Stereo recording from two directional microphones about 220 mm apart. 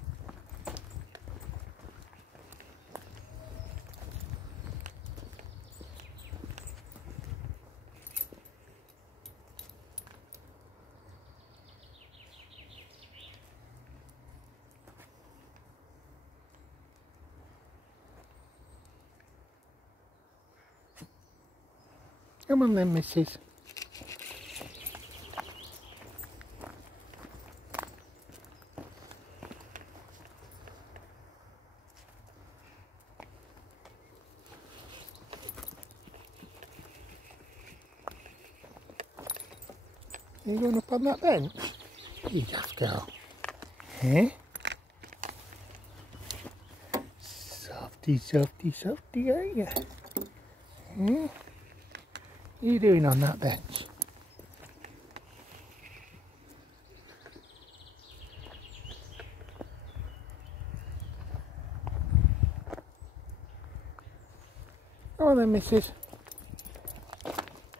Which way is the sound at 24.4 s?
Centre (ahead or behind).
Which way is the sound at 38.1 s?
10° right (ahead or behind).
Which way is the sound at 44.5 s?
50° right (ahead or behind).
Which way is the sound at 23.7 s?
15° left (ahead or behind).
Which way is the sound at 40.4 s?
10° right (ahead or behind).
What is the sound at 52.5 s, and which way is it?
Speech, 10° right (ahead or behind).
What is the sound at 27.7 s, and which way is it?
Walk, 5° right (ahead or behind).